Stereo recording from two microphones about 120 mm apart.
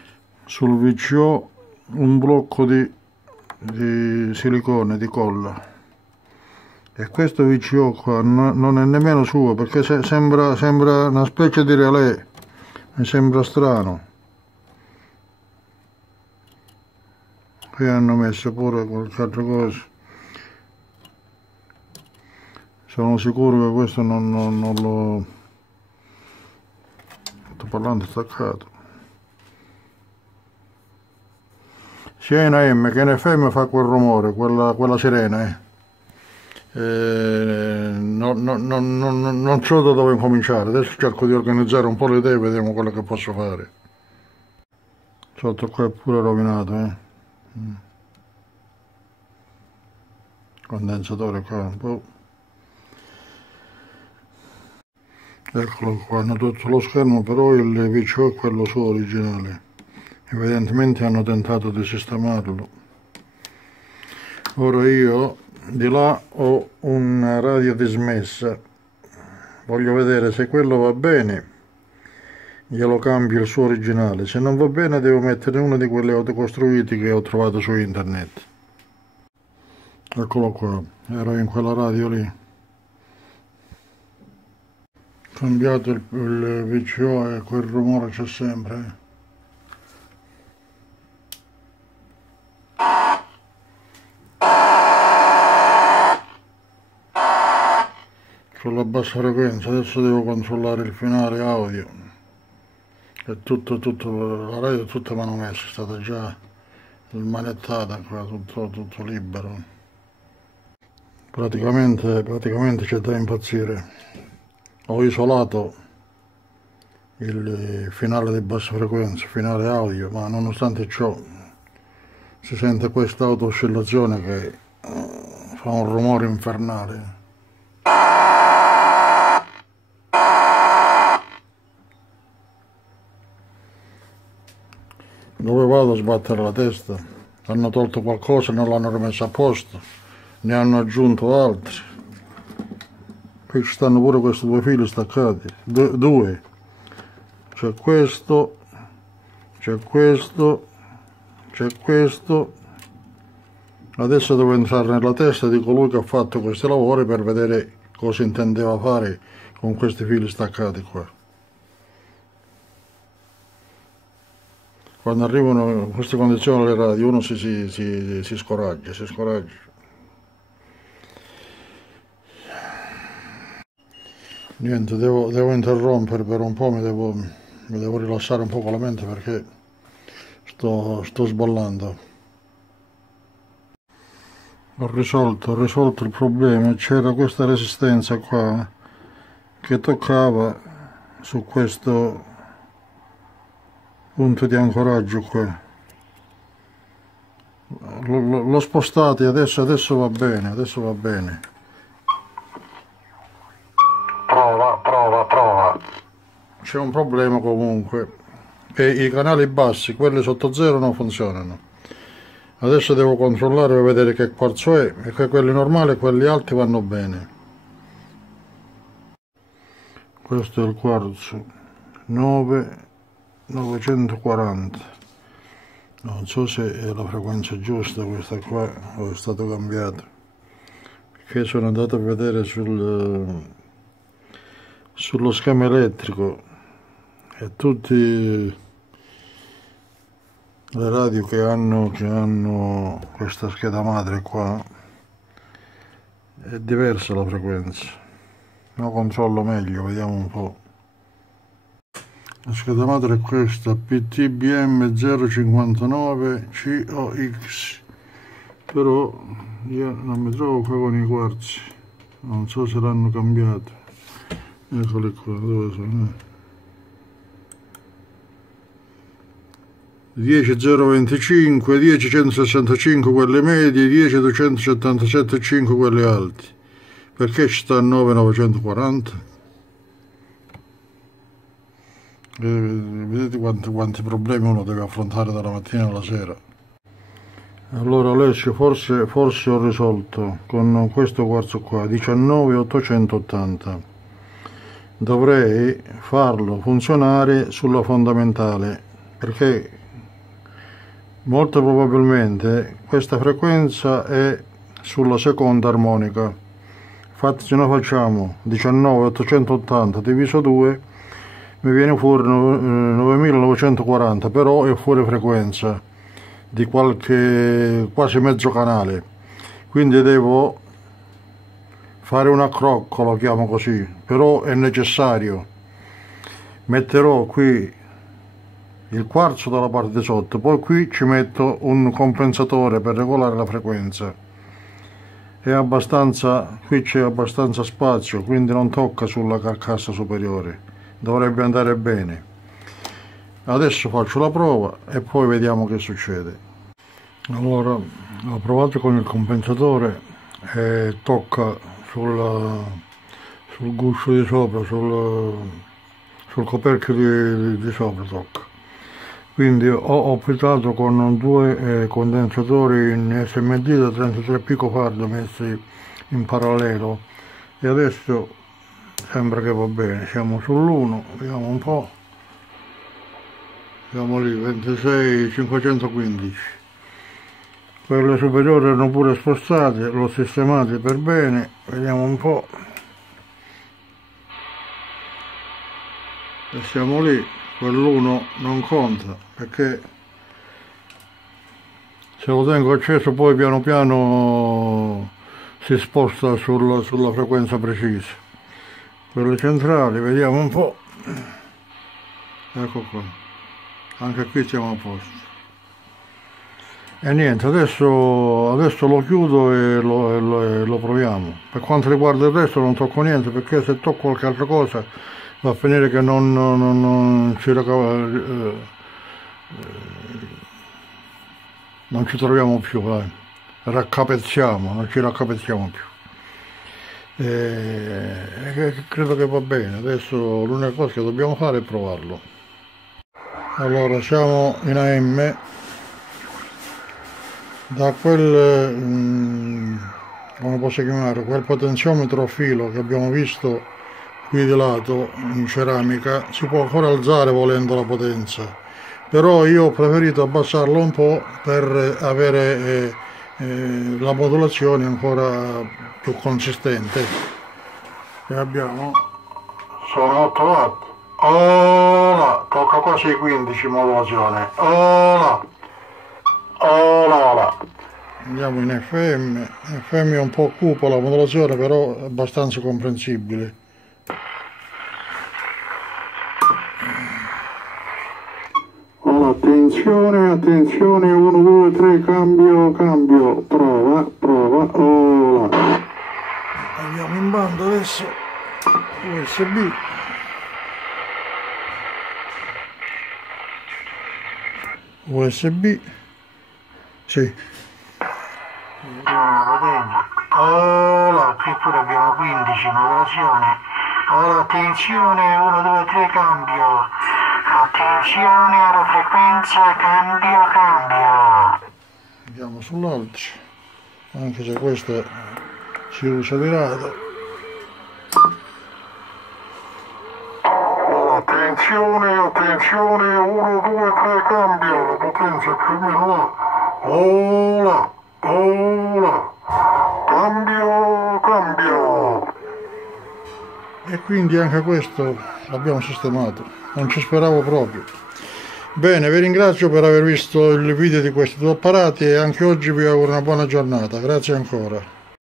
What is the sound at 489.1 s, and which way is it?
Speech, 15° left (ahead or behind).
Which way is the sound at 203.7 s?
25° right (ahead or behind).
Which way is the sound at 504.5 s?
Centre (ahead or behind).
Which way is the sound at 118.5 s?
10° right (ahead or behind).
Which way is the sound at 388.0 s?
15° left (ahead or behind).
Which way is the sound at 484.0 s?
10° left (ahead or behind).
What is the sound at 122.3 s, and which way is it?
Speech, 25° right (ahead or behind).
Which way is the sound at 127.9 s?
10° left (ahead or behind).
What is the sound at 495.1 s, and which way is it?
Speech, 15° left (ahead or behind).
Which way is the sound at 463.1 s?
25° right (ahead or behind).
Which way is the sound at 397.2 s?
15° right (ahead or behind).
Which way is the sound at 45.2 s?
5° right (ahead or behind).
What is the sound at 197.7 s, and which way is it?
Speech, centre (ahead or behind).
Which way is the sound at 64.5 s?
25° right (ahead or behind).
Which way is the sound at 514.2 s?
Centre (ahead or behind).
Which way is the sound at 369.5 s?
25° right (ahead or behind).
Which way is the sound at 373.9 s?
5° left (ahead or behind).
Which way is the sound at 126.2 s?
15° left (ahead or behind).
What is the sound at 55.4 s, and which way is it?
A man's voice, 25° right (ahead or behind).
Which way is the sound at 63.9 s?
10° right (ahead or behind).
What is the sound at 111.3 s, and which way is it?
Speech, 10° right (ahead or behind).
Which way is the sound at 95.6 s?
60° left (ahead or behind).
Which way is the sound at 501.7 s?
15° right (ahead or behind).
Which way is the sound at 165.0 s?
5° right (ahead or behind).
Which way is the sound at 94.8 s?
40° left (ahead or behind).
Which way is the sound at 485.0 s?
20° left (ahead or behind).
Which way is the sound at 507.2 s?
20° left (ahead or behind).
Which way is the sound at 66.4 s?
5° right (ahead or behind).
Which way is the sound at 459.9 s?
5° right (ahead or behind).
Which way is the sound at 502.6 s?
25° right (ahead or behind).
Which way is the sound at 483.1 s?
20° left (ahead or behind).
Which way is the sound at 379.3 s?
10° right (ahead or behind).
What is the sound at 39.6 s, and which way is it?
Speech, 15° left (ahead or behind).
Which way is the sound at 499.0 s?
15° right (ahead or behind).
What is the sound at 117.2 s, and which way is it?
Speech, 5° right (ahead or behind).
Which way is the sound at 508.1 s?
25° left (ahead or behind).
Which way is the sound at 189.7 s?
5° right (ahead or behind).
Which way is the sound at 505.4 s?
20° right (ahead or behind).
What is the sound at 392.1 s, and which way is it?
Speech, 5° right (ahead or behind).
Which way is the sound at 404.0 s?
15° left (ahead or behind).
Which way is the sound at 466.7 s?
10° left (ahead or behind).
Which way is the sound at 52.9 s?
25° right (ahead or behind).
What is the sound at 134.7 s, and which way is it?
Speech, 15° left (ahead or behind).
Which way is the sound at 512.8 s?
10° left (ahead or behind).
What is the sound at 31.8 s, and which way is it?
Speech, 20° left (ahead or behind).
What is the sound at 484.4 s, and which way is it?
Speech, 20° left (ahead or behind).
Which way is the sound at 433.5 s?
Centre (ahead or behind).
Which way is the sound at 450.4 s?
Centre (ahead or behind).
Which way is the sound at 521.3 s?
25° left (ahead or behind).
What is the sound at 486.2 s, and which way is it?
Speech, 5° left (ahead or behind).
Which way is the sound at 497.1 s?
25° left (ahead or behind).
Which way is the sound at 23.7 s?
30° left (ahead or behind).